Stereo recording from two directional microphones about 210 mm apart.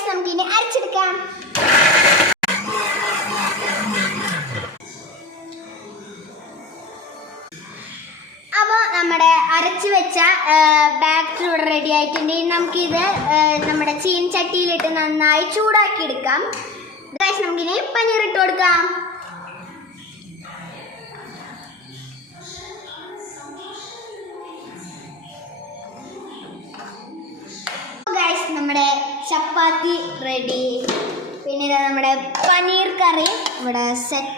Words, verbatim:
നമുക്കിനി അരച്ചെടുക്കാം. അപ്പോൾ നമ്മുടെ അരച്ച് വെച്ച ബാറ്റർ ഇവിടെ റെഡി ആയിട്ടുണ്ട്. നമുക്കിത് നമ്മുടെ ചീനച്ചട്ടിയിലിട്ട് നന്നായി ചൂടാക്കി എടുക്കാം. നമുക്കിനി പനീർ ഇട്ട് കൊടുക്കാം. നമ്മുടെ ചപ്പാത്തി റെഡി. പിന്നെ നമ്മുടെ പനീർ കറി ഇവിടെ സെറ്റ്.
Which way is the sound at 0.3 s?
20° right (ahead or behind).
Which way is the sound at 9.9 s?
10° right (ahead or behind).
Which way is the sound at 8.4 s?
5° right (ahead or behind).